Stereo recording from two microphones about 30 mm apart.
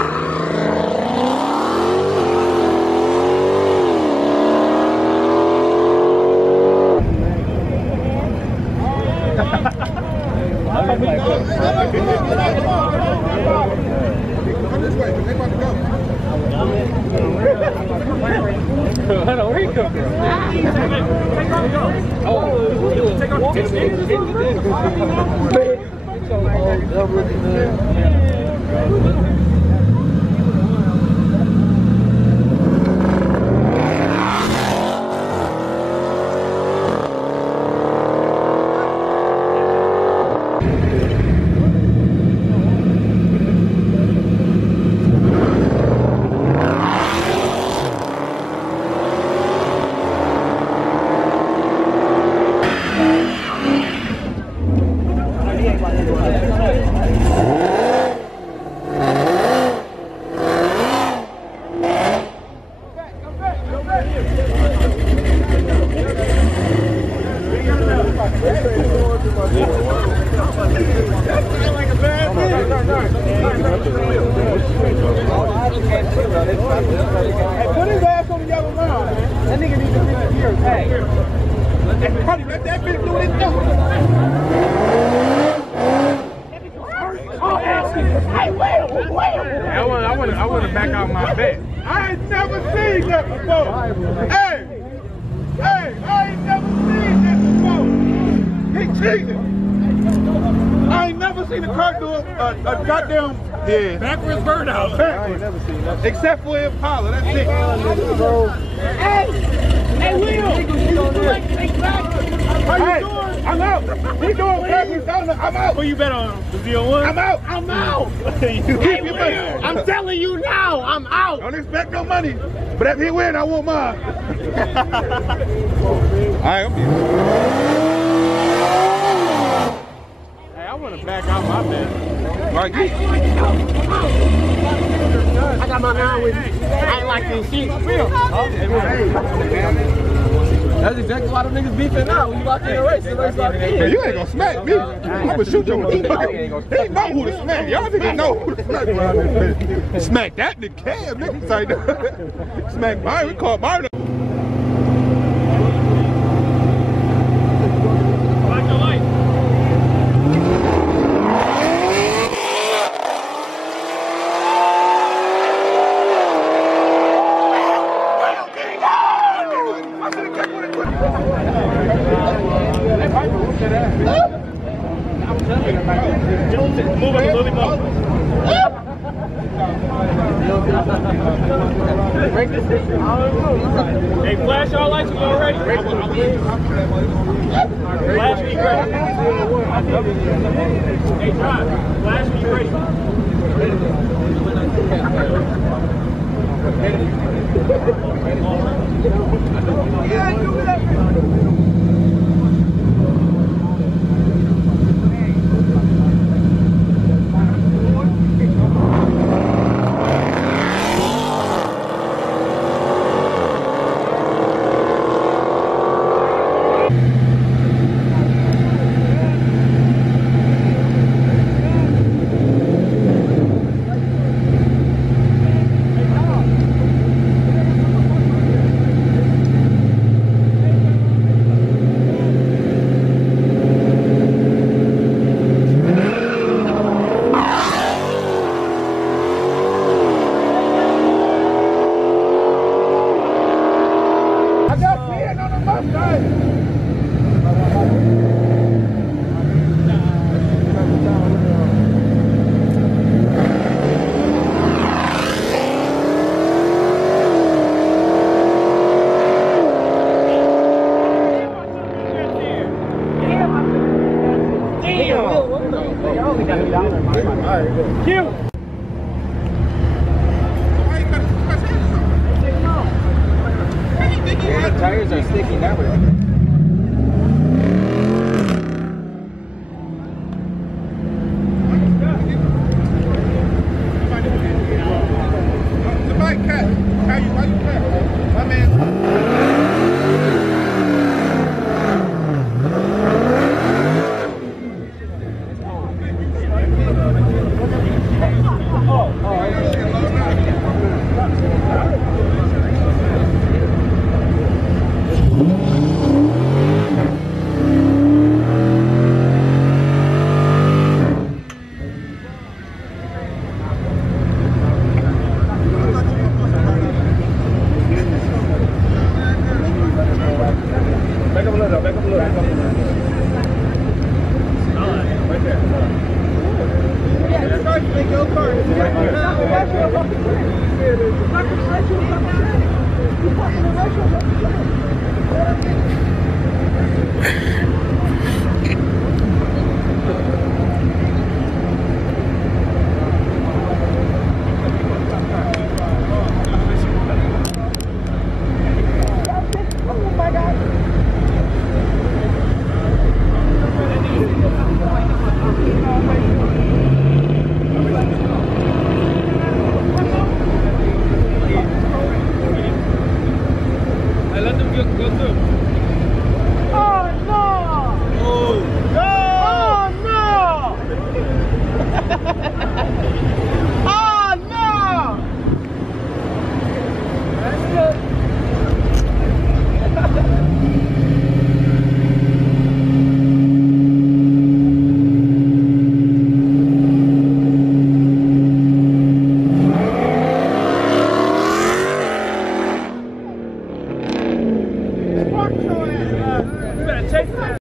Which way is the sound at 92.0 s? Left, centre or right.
Left.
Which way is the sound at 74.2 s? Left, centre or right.
Left.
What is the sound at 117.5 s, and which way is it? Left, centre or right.
Speech, left.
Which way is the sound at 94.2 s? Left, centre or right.
Left.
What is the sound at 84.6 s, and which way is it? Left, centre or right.
Vehicle, right.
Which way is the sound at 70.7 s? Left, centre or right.
Left.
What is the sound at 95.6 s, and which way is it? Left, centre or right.
Vehicle, left.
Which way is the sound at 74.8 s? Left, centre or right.
Centre.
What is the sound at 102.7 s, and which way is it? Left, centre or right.
Speech, left.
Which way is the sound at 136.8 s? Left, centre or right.
Right.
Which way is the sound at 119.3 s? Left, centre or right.
Left.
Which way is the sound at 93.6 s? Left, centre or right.
Left.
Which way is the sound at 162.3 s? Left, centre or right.
Centre.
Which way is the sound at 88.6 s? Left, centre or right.
Left.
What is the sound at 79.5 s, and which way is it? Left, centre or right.
Vehicle, centre.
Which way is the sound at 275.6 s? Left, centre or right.
Centre.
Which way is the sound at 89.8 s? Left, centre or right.
Left.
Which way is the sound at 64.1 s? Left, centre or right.
Left.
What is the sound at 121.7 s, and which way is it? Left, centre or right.
Speech, right.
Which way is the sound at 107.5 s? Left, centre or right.
Centre.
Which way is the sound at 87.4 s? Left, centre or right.
Left.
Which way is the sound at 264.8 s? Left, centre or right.
Right.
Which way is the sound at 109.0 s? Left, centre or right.
Left.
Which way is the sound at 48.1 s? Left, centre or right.
Centre.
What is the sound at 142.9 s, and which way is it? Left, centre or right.
Speech, left.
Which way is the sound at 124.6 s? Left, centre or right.
Centre.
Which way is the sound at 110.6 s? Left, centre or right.
Centre.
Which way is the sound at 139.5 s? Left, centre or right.
Centre.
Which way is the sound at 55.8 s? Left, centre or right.
Right.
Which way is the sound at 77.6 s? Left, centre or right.
Centre.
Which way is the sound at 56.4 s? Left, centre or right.
Right.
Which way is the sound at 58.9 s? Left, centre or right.
Centre.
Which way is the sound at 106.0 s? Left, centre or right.
Right.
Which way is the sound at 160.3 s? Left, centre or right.
Right.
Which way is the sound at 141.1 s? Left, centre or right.
Left.